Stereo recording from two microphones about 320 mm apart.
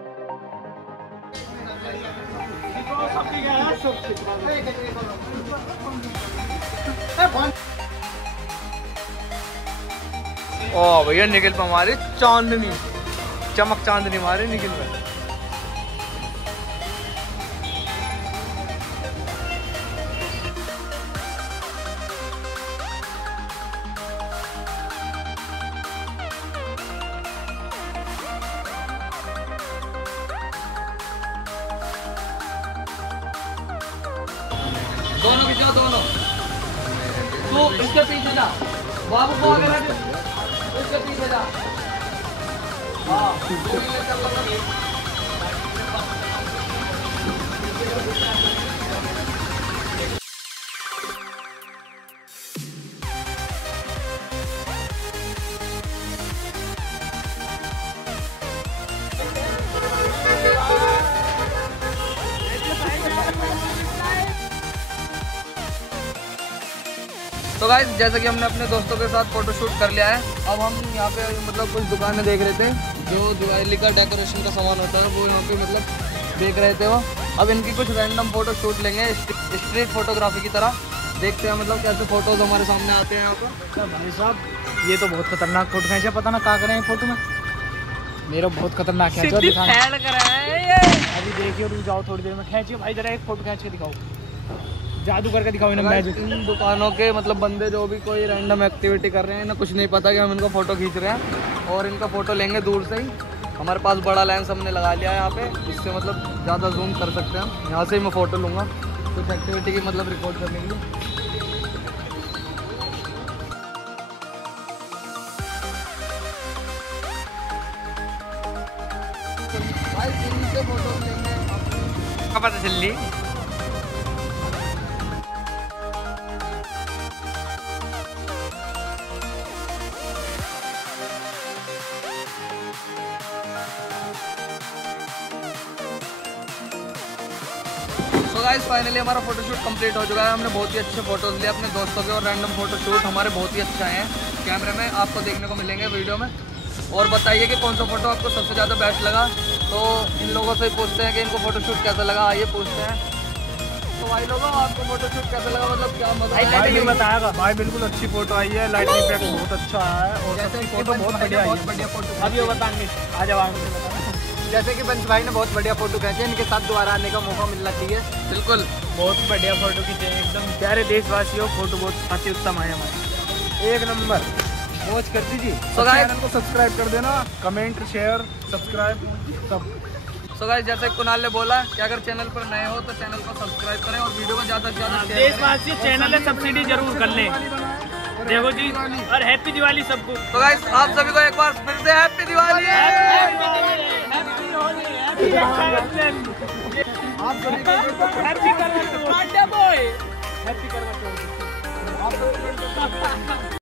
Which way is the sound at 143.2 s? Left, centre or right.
Centre.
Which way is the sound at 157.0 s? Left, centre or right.
Centre.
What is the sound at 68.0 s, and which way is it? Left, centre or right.
Speech, centre.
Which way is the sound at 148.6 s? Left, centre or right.
Centre.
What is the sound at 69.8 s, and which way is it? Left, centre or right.
Speech, centre.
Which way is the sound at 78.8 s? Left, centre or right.
Centre.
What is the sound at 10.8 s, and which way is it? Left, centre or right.
Speech, centre.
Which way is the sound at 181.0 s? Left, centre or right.
Centre.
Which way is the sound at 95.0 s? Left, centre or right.
Left.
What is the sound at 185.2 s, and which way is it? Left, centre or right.
Speech, centre.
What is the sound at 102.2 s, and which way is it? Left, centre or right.
Speech, centre.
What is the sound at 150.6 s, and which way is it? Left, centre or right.
Speech, centre.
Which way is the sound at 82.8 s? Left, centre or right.
Right.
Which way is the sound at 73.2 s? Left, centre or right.
Right.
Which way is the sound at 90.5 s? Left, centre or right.
Centre.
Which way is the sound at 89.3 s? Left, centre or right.
Centre.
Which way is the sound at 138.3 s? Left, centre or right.
Centre.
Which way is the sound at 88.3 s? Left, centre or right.
Centre.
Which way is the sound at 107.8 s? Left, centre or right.
Centre.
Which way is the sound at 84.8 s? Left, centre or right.
Centre.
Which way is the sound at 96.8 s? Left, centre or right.
Centre.